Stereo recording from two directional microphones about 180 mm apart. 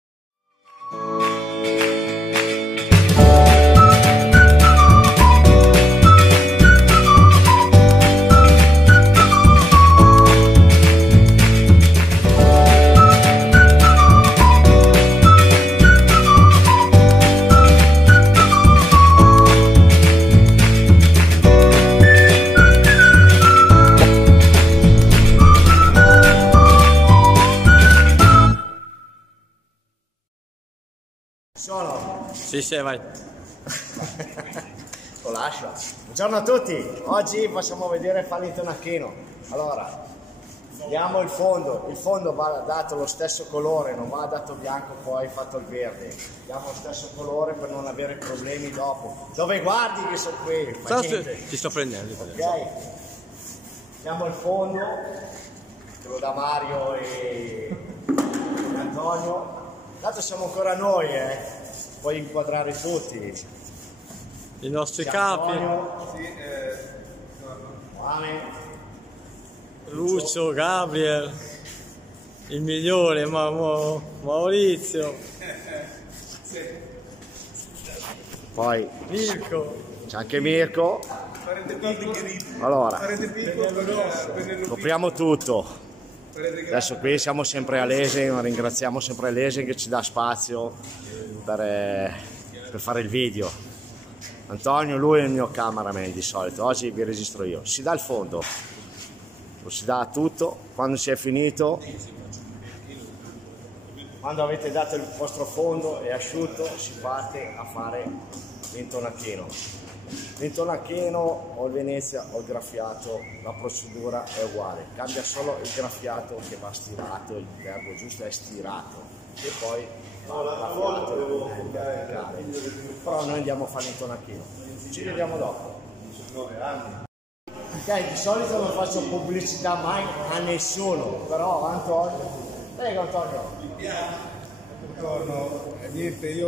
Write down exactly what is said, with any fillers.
Solo. Sì, sì, vai. Lo lascio. Buongiorno a tutti. Oggi facciamo vedere Fallington Acheno. Allora, diamo il fondo. Il fondo va dato lo stesso colore, non va dato bianco poi fatto il verde. Diamo lo stesso colore per non avere problemi dopo. Dove guardi che sono qui? Fa niente. Ti sto prendendo. Ok. Diamo il fondo, che lo dà Mario e Antonio. Tanto siamo ancora noi, eh. Puoi inquadrare tutti. I nostri capi. Sì, eh, Lucio, Gabriel, il migliore, ma, ma, Maurizio. Poi Mirko. C'è anche Mirko. Allora, copriamo tutto. Adesso qui siamo sempre a Lesen, ringraziamo sempre Lesen che ci dà spazio per, eh, per fare il video. Antonio, lui è il mio cameraman di solito, oggi vi registro io. Si dà il fondo, lo si dà tutto, quando si è finito, quando avete dato il vostro fondo e asciutto, si parte a fare Fallington Acheno. Fallington Acheno o il Venezia o il graffiato, la procedura è uguale, cambia solo il graffiato che va stirato, il verbo giusto è stirato e poi va graffiato in verticale. Però noi andiamo a Fallington Acheno, ci vediamo dopo. Ok, di solito non faccio pubblicità mai a nessuno, però Antonio, prego Antonio. Buongiorno, niente, io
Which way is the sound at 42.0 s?
25° left (ahead or behind).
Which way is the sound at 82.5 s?
Centre (ahead or behind).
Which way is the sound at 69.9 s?
Centre (ahead or behind).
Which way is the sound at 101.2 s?
20° right (ahead or behind).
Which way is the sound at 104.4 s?
10° left (ahead or behind).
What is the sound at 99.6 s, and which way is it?
Speech, centre (ahead or behind).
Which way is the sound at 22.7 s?
Centre (ahead or behind).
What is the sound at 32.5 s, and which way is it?
A man's voice, centre (ahead or behind).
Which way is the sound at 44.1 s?
25° left (ahead or behind).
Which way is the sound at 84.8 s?
Centre (ahead or behind).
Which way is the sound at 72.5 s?
Centre (ahead or behind).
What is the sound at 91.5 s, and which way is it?
Speech, centre (ahead or behind).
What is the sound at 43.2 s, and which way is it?
A man's voice, 10° left (ahead or behind).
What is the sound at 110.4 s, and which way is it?
A man's voice, 15° left (ahead or behind).